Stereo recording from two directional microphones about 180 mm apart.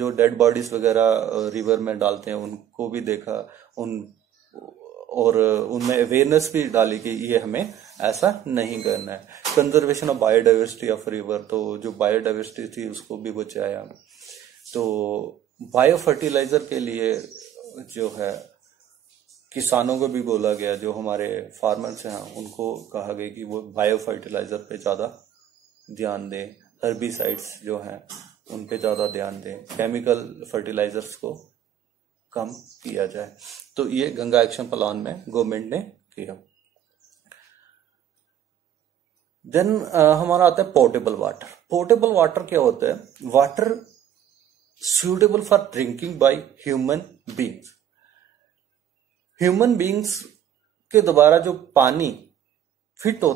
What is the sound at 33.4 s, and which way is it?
Speech, centre (ahead or behind).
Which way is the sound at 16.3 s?
15° right (ahead or behind).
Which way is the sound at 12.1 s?
15° right (ahead or behind).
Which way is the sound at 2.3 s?
15° right (ahead or behind).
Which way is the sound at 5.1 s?
15° right (ahead or behind).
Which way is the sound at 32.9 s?
15° right (ahead or behind).